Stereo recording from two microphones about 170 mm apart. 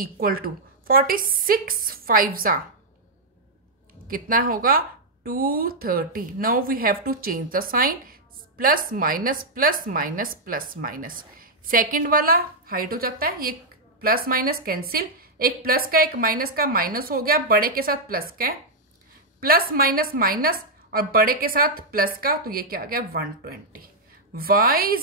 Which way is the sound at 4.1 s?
55° right (ahead or behind).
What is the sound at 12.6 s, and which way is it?
A woman's voice, 60° right (ahead or behind).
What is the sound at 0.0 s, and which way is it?
Speech, 60° right (ahead or behind).